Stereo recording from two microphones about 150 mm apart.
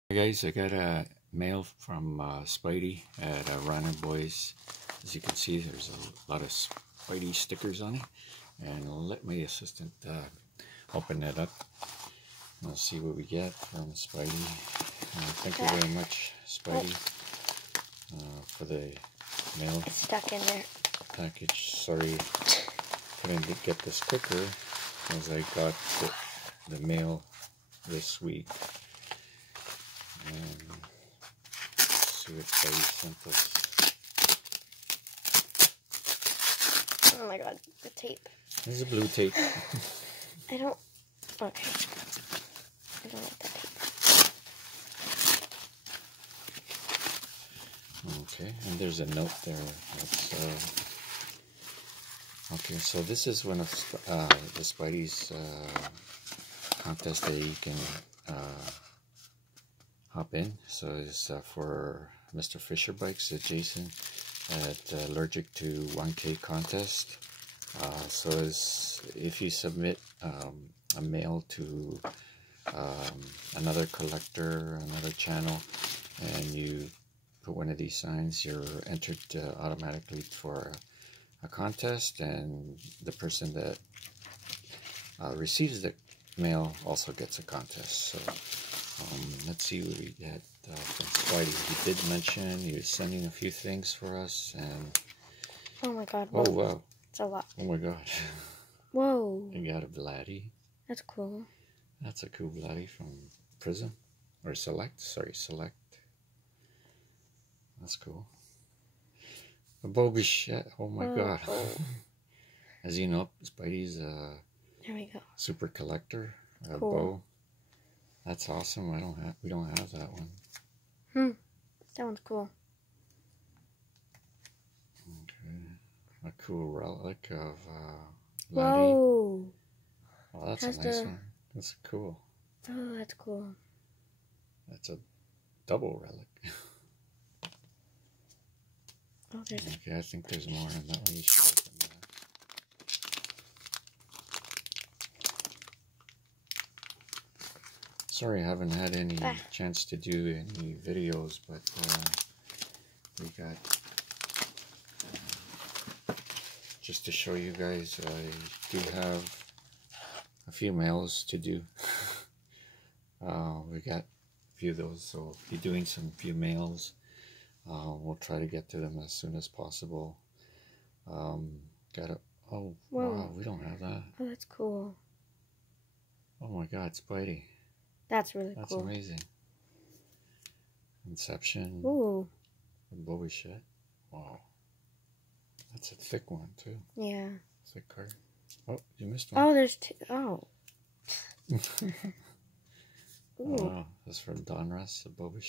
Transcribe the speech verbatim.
Hey guys, I got a mail from uh, Spidey at uh, Runner Boys. As you can see, there's a lot of Spidey stickers on it. And I'll let my assistant uh, open it up. We'll see what we get from Spidey. Uh, thank you very much, Spidey, uh, for the mail. It's stuck in there. Package. Sorry, couldn't get this quicker as I got the, the mail this week. And let's see what Spidey sent us. Oh my god, the tape. This is a blue tape. I don't. Okay. I don't like that tape. Okay, and there's a note there. That's, uh, okay, so this is one of uh, the Spidey's uh, contest that you can uh, hop in. So it's uh, for Mister Fisher Bikes, uh, Jason, at uh, Allergic to one K contest. Uh, so as if you submit um, a mail to um, another collector, another channel, and you put one of these signs, you're entered uh, automatically for a, a contest, and the person that uh, receives the mail also gets a contest. So um, let's see what we get uh, from Spidey. He did mention he was sending a few things for us, and oh my god! Oh wow! It's a lot. Oh my gosh! Whoa! You got a Blatty. That's cool. That's a cool Blatty from Prism or Select. Sorry, Select. That's cool. A Bobichette. Oh my oh, god! Oh. As you know, Spidey's a there we go. super collector. A cool. Bow. That's awesome. I don't have. We don't have that one. Hmm. That one's cool. Okay. A cool relic of uh, Blatty. Whoa. Oh, that's Has a nice the... one. That's cool. Oh, that's cool. That's a double relic. Oh, there's okay, I think there's more in that one. You should open that. Sorry, I haven't had any ah. chance to do any videos, but uh, we got uh, just to show you guys. I do have a few mails to do. uh, we got a few of those, so I'll be doing some few mails. Uh, we'll try to get to them as soon as possible. Um, got a oh Whoa. wow, we don't have that. Oh, that's cool. Oh my god, Spidey. That's really that's cool. That's amazing. Inception. Ooh. Bobichette. Wow. That's a thick one too. Yeah. Thick card. Oh, you missed one. Oh, there's two. Oh. Ooh. Oh, that's from Donruss, a Bobichette.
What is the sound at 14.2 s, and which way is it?
Speech, 10° left (ahead or behind).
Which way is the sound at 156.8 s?
55° right (ahead or behind).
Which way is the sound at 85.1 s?
25° right (ahead or behind).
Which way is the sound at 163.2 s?
35° right (ahead or behind).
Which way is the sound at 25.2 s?
40° right (ahead or behind).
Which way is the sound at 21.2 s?
45° right (ahead or behind).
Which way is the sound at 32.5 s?
Centre (ahead or behind).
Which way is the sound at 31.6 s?
5° left (ahead or behind).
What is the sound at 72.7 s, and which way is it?
Speech, 30° right (ahead or behind).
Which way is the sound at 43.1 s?
15° left (ahead or behind).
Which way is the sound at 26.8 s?
40° right (ahead or behind).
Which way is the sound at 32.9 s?
15° left (ahead or behind).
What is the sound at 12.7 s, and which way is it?
Speech, 35° right (ahead or behind).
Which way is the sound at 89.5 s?
45° right (ahead or behind).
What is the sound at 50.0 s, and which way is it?
Speech, 60° right (ahead or behind).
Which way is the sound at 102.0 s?
40° right (ahead or behind).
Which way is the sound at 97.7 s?
40° right (ahead or behind).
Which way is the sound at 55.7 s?
5° right (ahead or behind).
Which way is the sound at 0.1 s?
45° right (ahead or behind).